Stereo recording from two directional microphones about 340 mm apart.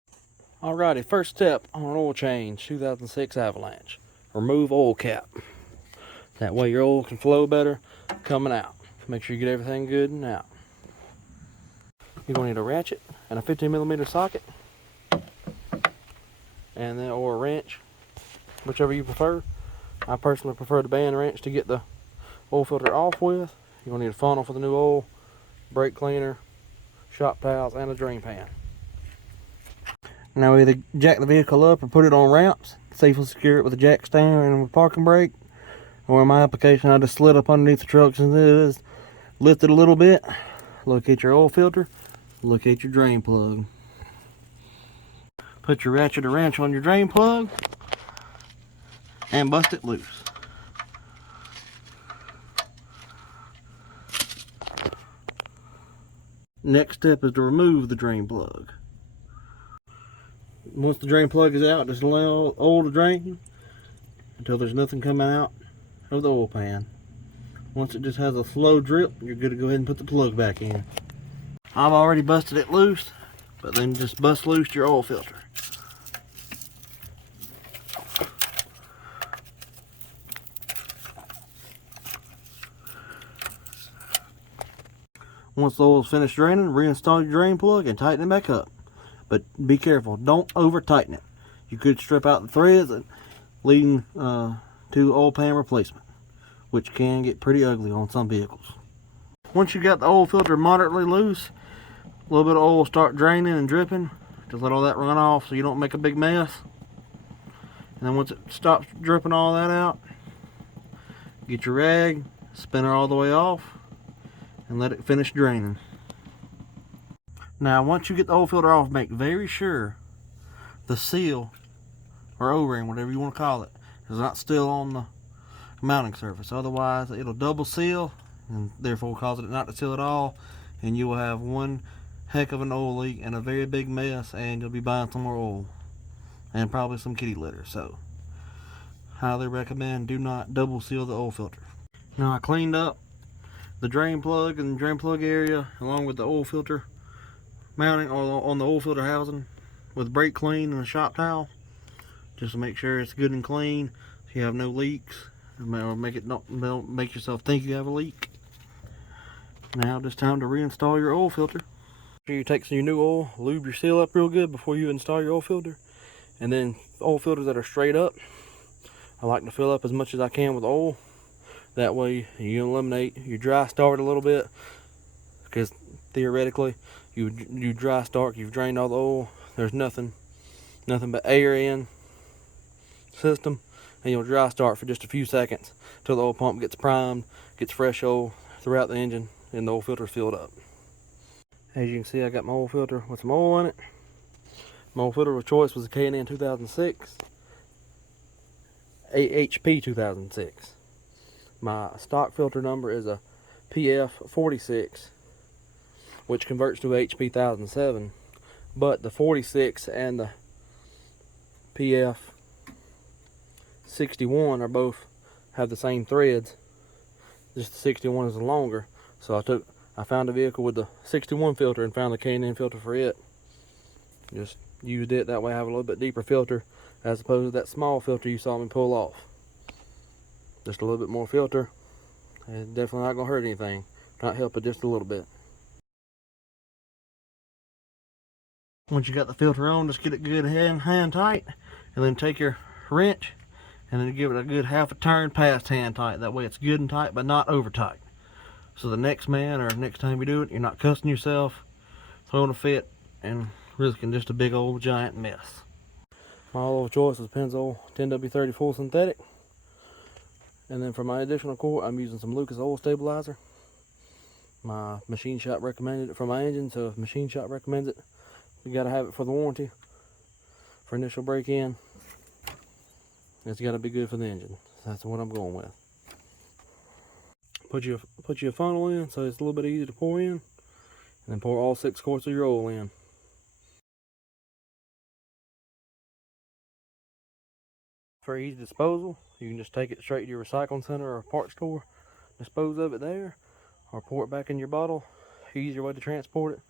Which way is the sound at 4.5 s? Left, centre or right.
Centre.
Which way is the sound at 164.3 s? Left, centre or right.
Centre.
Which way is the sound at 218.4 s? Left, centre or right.
Centre.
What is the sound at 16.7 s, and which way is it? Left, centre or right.
Speech, centre.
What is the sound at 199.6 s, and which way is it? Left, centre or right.
Speech, centre.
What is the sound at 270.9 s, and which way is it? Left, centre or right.
Speech, centre.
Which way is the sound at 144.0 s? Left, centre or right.
Centre.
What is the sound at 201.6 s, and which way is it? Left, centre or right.
Speech, centre.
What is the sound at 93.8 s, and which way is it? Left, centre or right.
Speech, left.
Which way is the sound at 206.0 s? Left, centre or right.
Centre.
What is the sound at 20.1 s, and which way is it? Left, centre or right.
Speech, centre.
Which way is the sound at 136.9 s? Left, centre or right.
Centre.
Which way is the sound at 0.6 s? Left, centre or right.
Centre.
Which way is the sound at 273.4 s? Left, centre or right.
Centre.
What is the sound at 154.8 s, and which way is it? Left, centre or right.
Speech, centre.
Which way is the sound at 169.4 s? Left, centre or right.
Centre.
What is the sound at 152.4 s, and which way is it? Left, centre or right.
Speech, centre.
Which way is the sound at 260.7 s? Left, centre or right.
Centre.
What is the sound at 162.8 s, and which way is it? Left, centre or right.
Speech, right.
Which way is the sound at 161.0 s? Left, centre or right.
Left.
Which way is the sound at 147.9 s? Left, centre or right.
Left.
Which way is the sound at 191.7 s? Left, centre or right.
Right.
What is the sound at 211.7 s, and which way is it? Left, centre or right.
Speech, centre.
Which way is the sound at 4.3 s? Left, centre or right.
Left.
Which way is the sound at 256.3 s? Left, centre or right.
Centre.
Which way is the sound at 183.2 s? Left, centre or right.
Centre.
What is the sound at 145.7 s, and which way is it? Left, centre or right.
Speech, left.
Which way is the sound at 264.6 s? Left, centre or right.
Centre.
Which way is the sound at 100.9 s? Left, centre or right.
Centre.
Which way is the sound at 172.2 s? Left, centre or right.
Centre.